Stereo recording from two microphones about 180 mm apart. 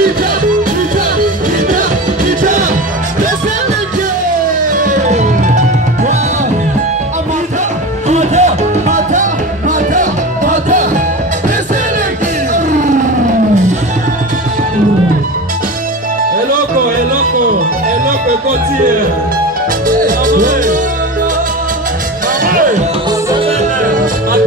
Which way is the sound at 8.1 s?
40° right (ahead or behind).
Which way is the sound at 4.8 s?
45° right (ahead or behind).